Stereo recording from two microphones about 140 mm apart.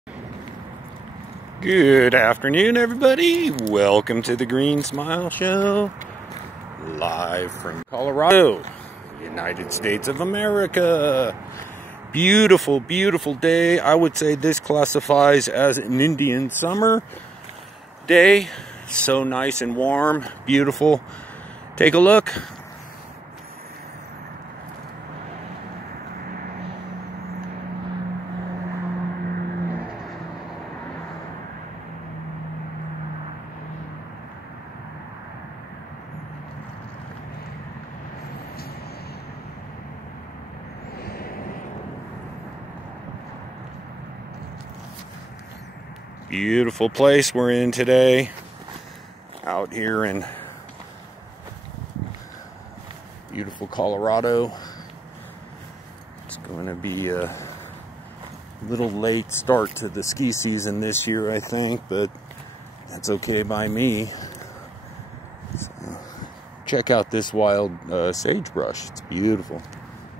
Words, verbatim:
Good afternoon, everybody. Welcome to the Green Smile Show, live from Colorado, United States of America. Beautiful, beautiful day. I would say this classifies as an Indian summer day. So nice and warm, beautiful. Take a look. Beautiful place we're in today, out here in beautiful Colorado. It's going to be a little late start to the ski season this year, I think, but that's okay by me. So, check out this wild uh, sagebrush. It's beautiful.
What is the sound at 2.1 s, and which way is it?
Speech, 15° left (ahead or behind).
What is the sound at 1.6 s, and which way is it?
Speech, centre (ahead or behind).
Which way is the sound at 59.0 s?
25° left (ahead or behind).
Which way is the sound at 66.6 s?
30° left (ahead or behind).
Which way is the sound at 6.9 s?
20° left (ahead or behind).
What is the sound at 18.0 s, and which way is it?
Speech, 5° left (ahead or behind).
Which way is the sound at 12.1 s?
10° left (ahead or behind).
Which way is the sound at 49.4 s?
5° left (ahead or behind).